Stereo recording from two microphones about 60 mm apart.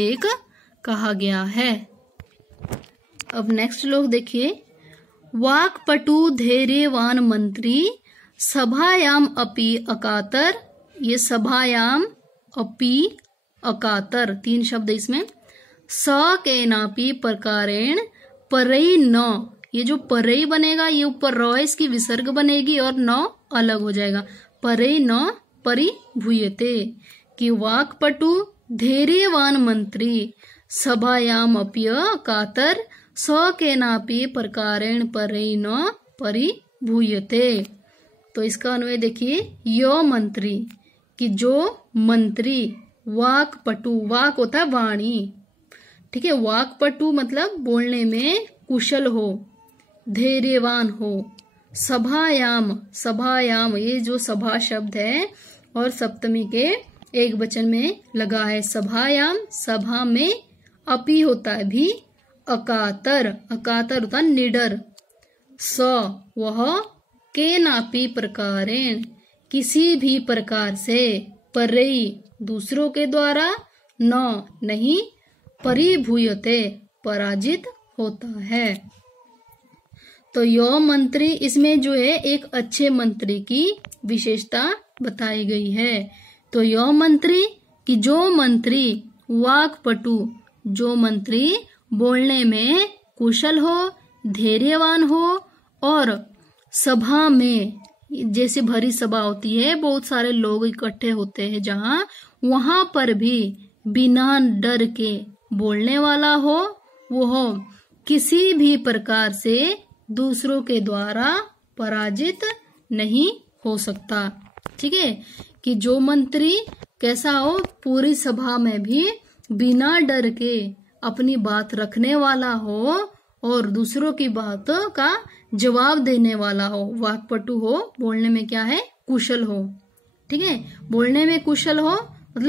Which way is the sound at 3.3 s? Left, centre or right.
Left.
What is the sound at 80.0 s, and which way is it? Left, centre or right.
A woman's voice, left.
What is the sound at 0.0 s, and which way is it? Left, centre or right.
A woman's voice, centre.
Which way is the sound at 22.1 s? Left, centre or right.
Left.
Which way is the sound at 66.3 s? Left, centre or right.
Left.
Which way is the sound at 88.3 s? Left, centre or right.
Left.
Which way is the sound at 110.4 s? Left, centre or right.
Left.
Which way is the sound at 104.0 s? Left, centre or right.
Left.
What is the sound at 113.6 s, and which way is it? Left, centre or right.
A woman's voice, left.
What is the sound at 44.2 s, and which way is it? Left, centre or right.
A woman's voice, left.